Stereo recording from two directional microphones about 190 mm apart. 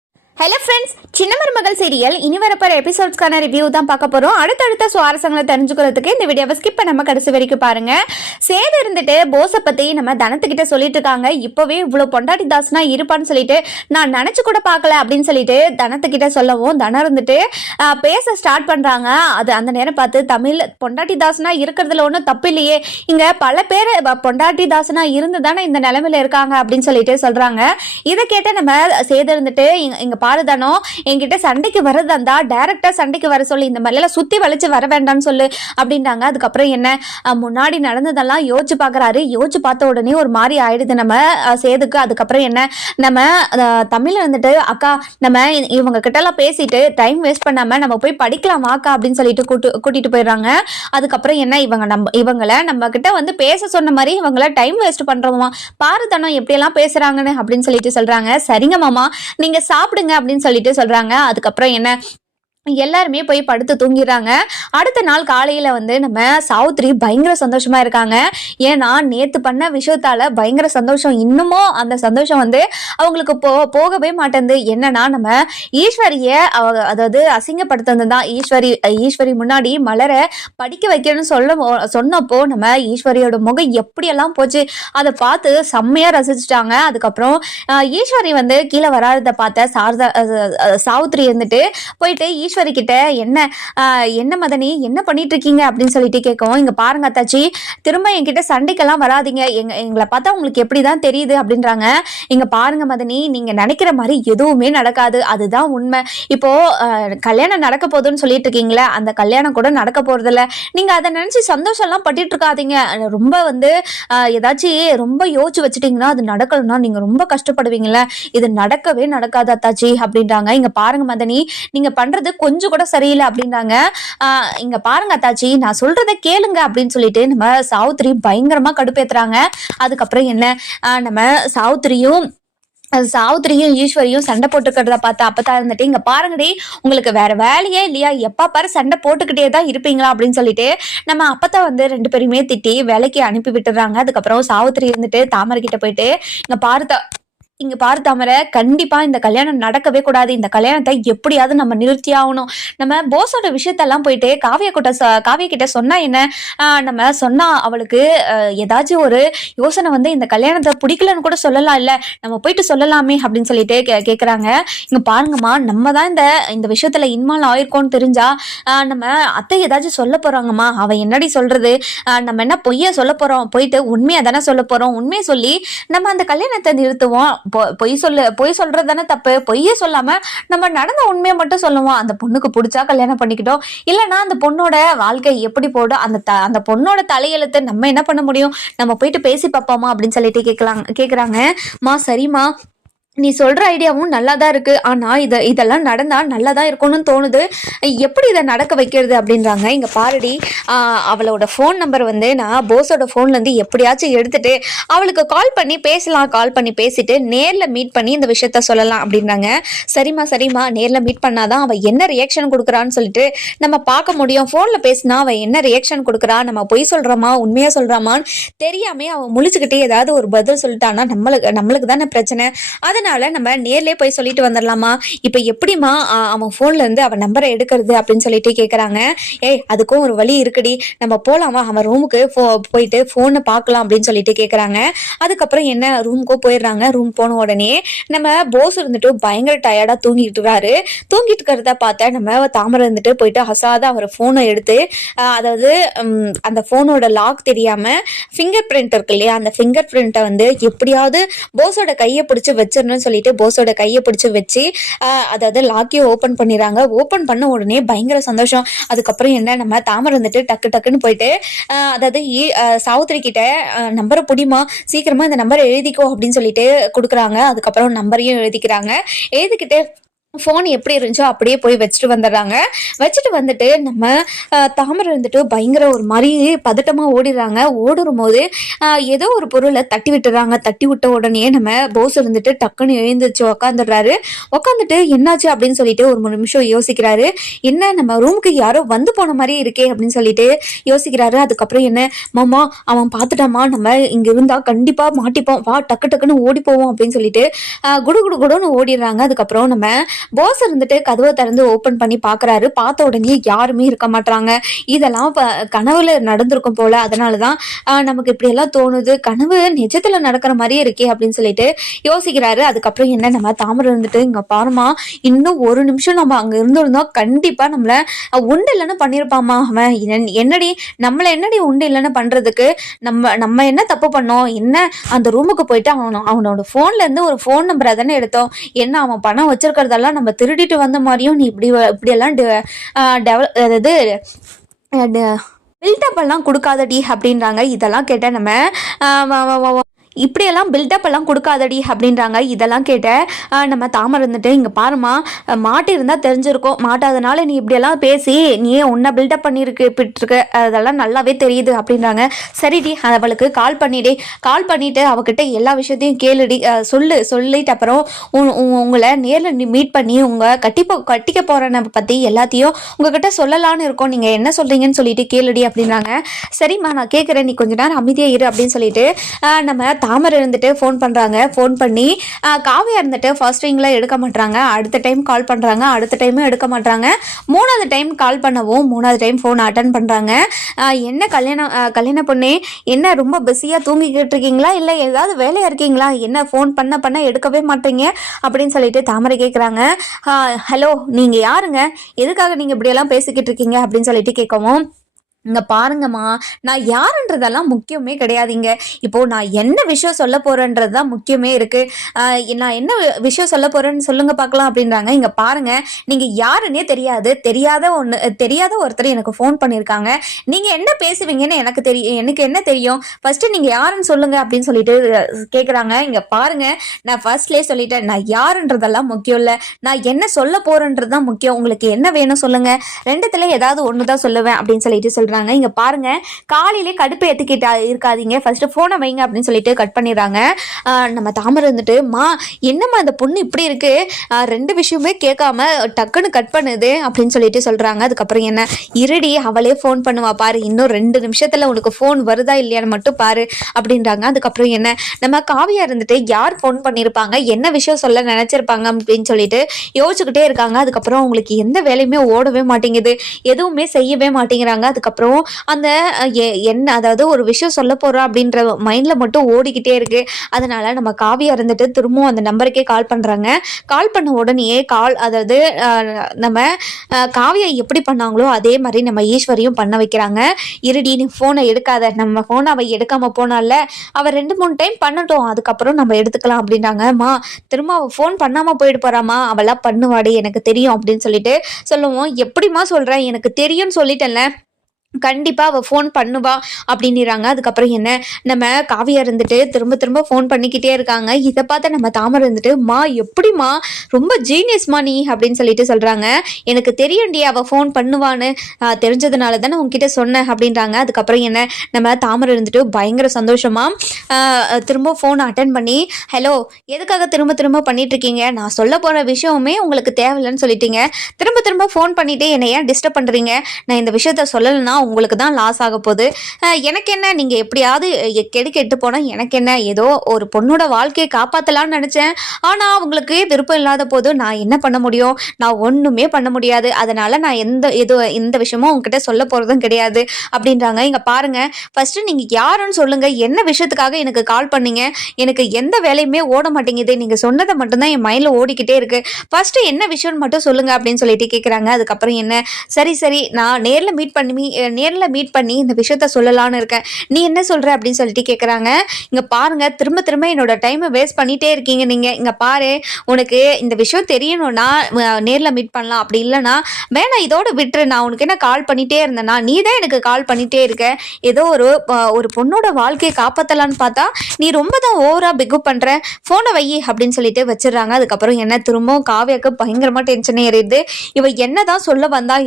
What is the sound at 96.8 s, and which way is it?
A woman's voice, centre (ahead or behind).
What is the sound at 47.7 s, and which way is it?
A woman's voice, centre (ahead or behind).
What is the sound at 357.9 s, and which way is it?
A woman's voice, 15° left (ahead or behind).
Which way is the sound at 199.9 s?
15° left (ahead or behind).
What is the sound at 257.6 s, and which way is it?
Speech, 10° left (ahead or behind).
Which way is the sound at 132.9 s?
25° left (ahead or behind).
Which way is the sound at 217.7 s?
25° left (ahead or behind).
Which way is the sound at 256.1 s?
35° left (ahead or behind).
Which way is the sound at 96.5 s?
15° left (ahead or behind).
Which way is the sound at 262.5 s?
10° left (ahead or behind).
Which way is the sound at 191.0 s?
Centre (ahead or behind).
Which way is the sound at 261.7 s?
10° left (ahead or behind).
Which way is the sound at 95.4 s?
Centre (ahead or behind).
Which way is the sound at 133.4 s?
Centre (ahead or behind).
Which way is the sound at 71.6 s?
Centre (ahead or behind).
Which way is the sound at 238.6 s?
10° left (ahead or behind).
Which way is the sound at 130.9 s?
15° left (ahead or behind).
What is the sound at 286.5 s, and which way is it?
Speech, 10° left (ahead or behind).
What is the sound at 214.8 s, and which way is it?
A woman's voice, 5° left (ahead or behind).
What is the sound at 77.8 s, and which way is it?
Speech, 20° left (ahead or behind).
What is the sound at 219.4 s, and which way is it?
A woman's voice, 10° left (ahead or behind).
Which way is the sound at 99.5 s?
5° right (ahead or behind).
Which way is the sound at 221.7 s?
10° left (ahead or behind).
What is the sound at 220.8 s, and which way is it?
A woman's voice, 30° left (ahead or behind).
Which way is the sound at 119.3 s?
Centre (ahead or behind).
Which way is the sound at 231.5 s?
30° left (ahead or behind).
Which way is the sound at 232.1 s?
10° left (ahead or behind).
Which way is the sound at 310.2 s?
5° left (ahead or behind).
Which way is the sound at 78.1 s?
Centre (ahead or behind).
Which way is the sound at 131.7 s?
Centre (ahead or behind).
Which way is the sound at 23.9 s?
10° right (ahead or behind).